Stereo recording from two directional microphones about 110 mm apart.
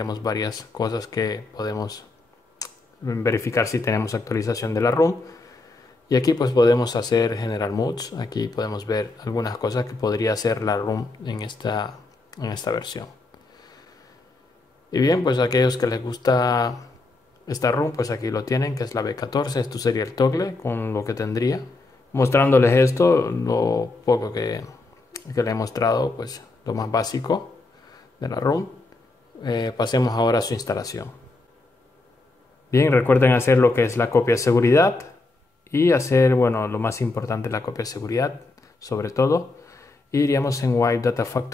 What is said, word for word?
tenemos varias cosas que podemos verificar si tenemos actualización de la ROM. Y aquí pues podemos hacer General Modes. Aquí podemos ver algunas cosas que podría hacer la ROM en esta, en esta versión. Y bien, pues aquellos que les gusta esta ROM, pues aquí lo tienen, que es la B catorce. Esto sería el toggle con lo que tendría. Mostrándoles esto, lo poco que, que le he mostrado, pues lo más básico de la ROM. Eh, pasemos ahora a su instalación. Bien, recuerden hacer lo que es la copia de seguridad y hacer, bueno, lo más importante, la copia de seguridad, sobre todo. Iríamos en Wipe Data Factory.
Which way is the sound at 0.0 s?
35° left (ahead or behind).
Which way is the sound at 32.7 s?
25° left (ahead or behind).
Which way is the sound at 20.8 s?
25° left (ahead or behind).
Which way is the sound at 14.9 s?
35° left (ahead or behind).